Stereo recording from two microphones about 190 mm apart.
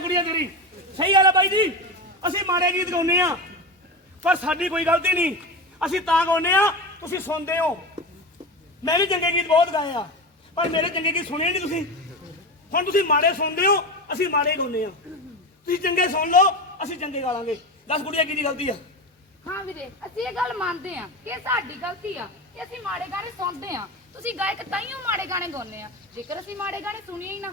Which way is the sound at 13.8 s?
55° left (ahead or behind).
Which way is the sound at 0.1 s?
25° right (ahead or behind).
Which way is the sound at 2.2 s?
25° right (ahead or behind).